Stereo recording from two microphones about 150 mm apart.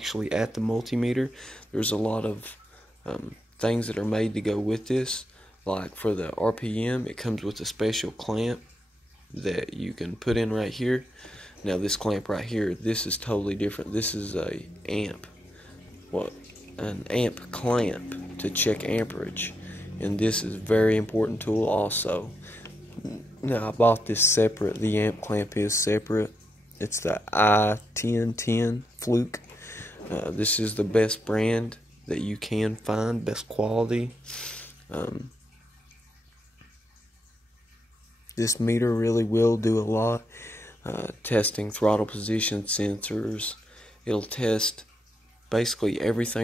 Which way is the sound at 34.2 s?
5° left (ahead or behind).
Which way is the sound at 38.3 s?
20° left (ahead or behind).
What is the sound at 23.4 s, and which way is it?
Speech, 10° left (ahead or behind).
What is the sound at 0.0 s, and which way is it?
Speech, 5° right (ahead or behind).